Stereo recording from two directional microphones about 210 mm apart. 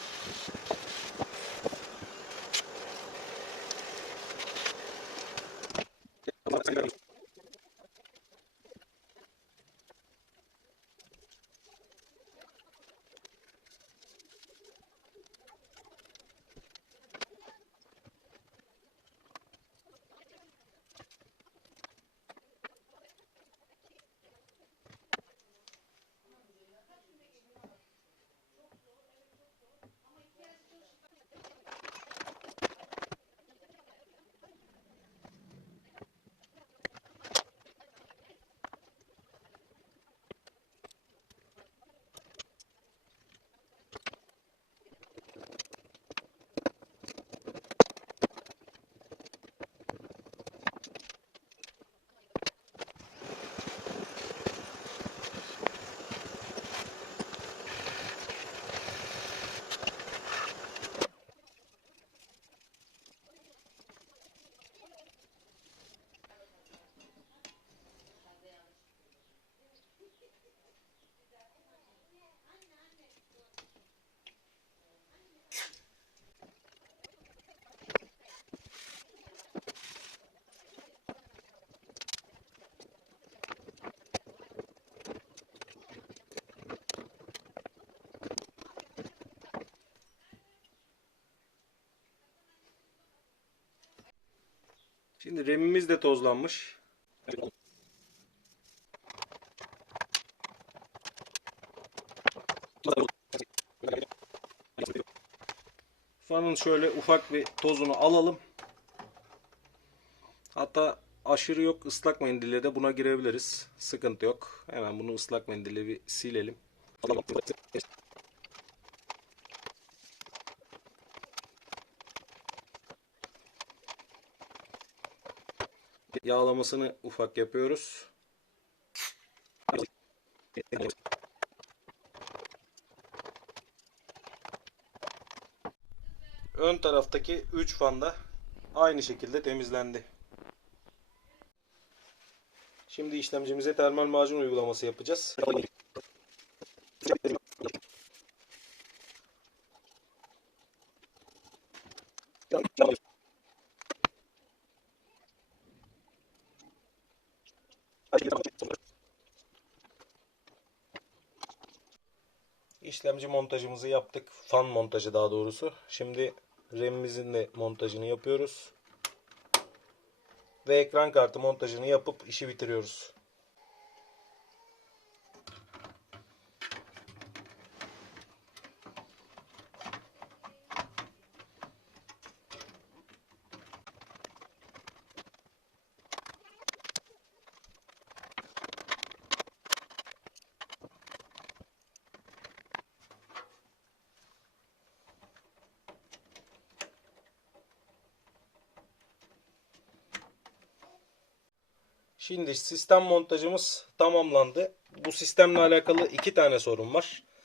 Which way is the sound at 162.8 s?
35° left (ahead or behind).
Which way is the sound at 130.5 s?
45° left (ahead or behind).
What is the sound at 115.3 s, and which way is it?
Speech, 45° left (ahead or behind).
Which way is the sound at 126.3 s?
50° left (ahead or behind).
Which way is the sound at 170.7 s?
25° left (ahead or behind).